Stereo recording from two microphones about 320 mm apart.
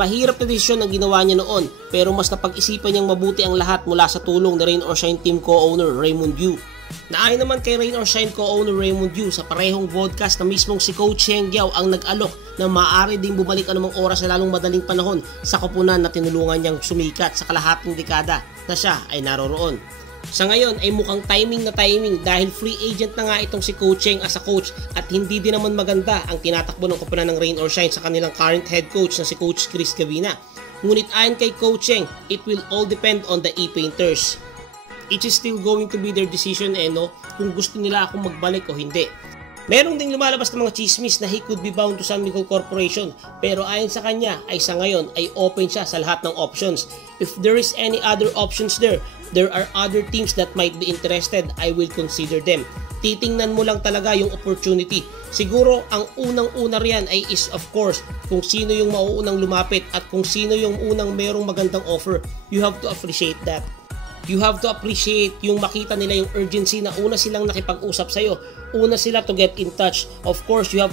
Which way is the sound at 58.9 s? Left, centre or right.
Right.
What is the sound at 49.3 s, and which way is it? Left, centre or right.
Speech, centre.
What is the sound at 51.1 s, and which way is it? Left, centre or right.
Speech, right.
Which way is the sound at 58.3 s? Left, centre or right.
Centre.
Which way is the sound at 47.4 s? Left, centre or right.
Right.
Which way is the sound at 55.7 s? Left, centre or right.
Right.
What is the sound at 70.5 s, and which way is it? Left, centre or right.
Speech, right.